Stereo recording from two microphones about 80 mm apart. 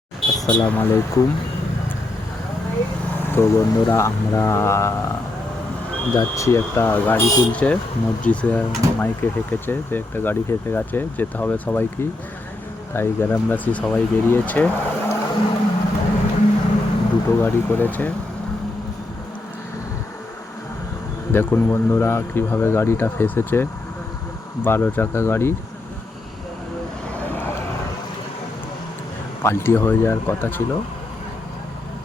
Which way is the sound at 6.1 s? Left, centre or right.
Left.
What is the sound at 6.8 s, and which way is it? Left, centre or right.
Speech, left.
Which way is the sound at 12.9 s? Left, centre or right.
Left.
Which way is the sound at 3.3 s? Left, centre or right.
Left.